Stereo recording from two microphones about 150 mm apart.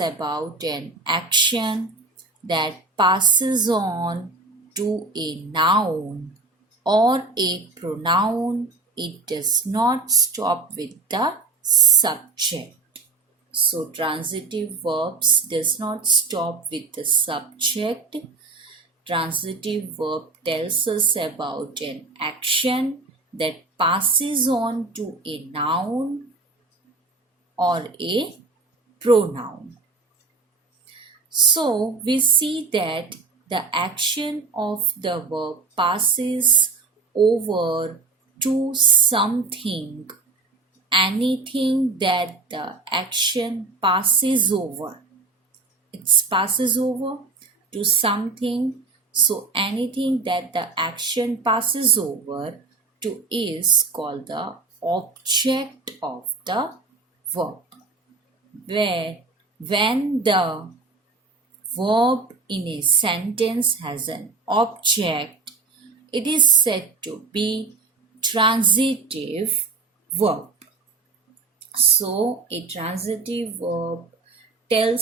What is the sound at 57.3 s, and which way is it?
A woman's voice, 30° right (ahead or behind).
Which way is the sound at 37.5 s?
30° right (ahead or behind).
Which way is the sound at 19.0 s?
35° right (ahead or behind).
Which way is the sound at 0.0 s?
30° right (ahead or behind).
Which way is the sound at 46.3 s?
35° right (ahead or behind).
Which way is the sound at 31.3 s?
30° right (ahead or behind).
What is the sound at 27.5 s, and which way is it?
Speech, 30° right (ahead or behind).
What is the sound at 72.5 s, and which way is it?
A woman's voice, 45° right (ahead or behind).